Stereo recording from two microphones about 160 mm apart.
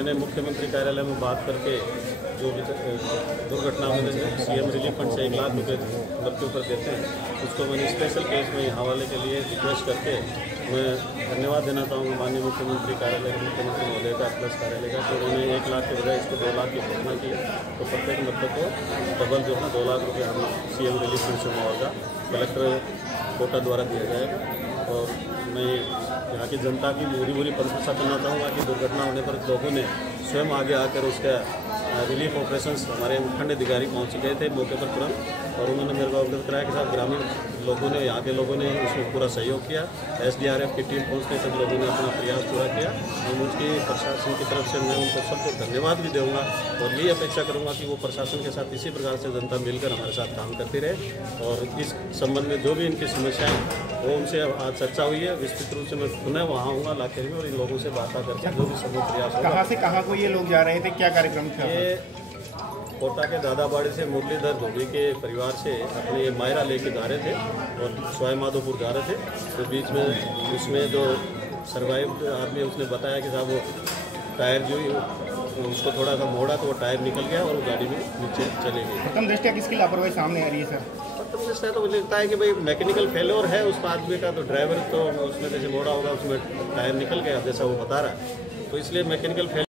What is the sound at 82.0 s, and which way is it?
Speech, 5° right (ahead or behind).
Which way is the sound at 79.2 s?
65° right (ahead or behind).